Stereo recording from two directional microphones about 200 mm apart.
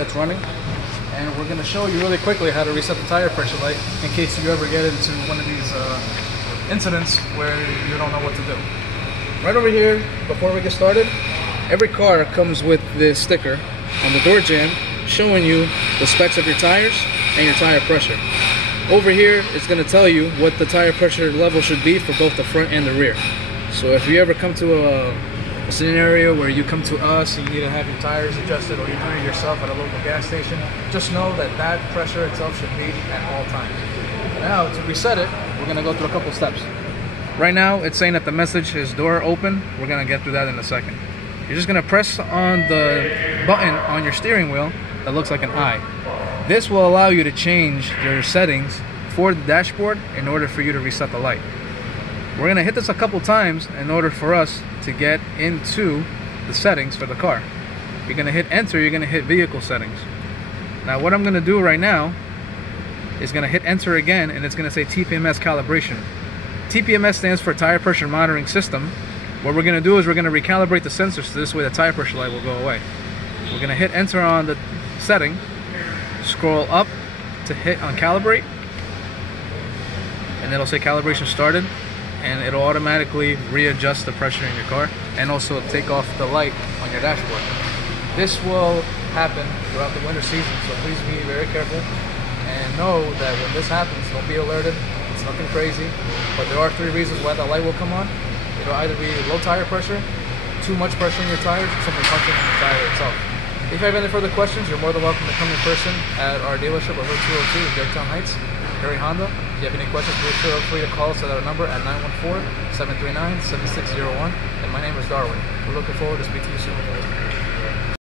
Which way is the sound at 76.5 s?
10° right (ahead or behind).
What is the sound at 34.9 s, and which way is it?
Speech, 20° right (ahead or behind).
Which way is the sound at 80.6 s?
5° right (ahead or behind).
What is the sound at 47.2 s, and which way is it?
Speech, 25° right (ahead or behind).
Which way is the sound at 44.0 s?
10° right (ahead or behind).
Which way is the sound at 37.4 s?
15° right (ahead or behind).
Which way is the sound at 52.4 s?
15° right (ahead or behind).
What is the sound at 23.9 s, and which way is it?
Speech, 55° right (ahead or behind).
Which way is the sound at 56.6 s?
15° right (ahead or behind).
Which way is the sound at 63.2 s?
10° right (ahead or behind).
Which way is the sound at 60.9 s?
10° right (ahead or behind).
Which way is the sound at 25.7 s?
55° right (ahead or behind).